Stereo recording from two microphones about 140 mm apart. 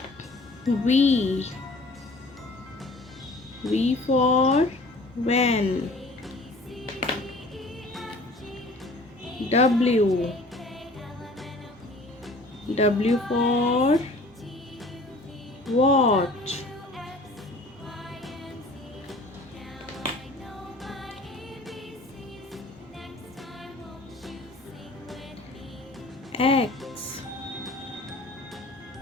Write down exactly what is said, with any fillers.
V. V for van. W. W for watch. X.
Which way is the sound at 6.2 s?
Centre (ahead or behind).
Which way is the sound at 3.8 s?
50° left (ahead or behind).